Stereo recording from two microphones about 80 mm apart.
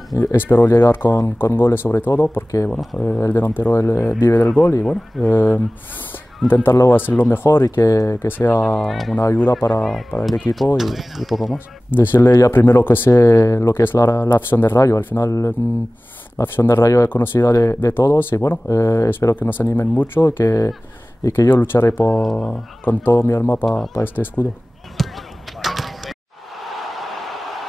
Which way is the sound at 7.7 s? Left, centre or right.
Left.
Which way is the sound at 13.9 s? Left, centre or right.
Left.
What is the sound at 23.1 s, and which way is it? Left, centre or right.
Speech, left.